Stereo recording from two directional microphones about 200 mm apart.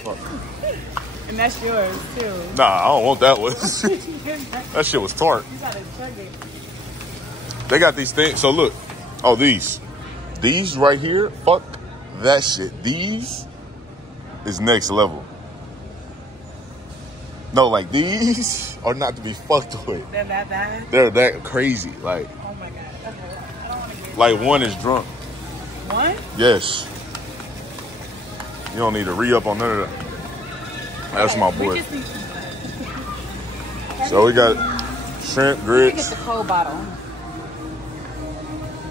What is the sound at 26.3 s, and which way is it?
Speech, 25° right (ahead or behind).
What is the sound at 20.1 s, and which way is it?
Speech, 55° right (ahead or behind).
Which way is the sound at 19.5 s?
15° right (ahead or behind).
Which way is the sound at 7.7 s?
10° right (ahead or behind).